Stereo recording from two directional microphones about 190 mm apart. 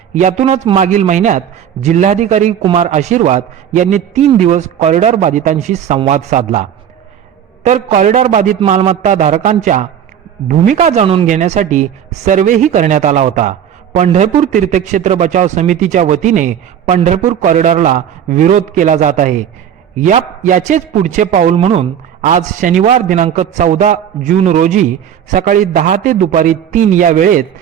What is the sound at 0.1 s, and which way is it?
A woman's voice, 35° right (ahead or behind).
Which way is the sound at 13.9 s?
40° right (ahead or behind).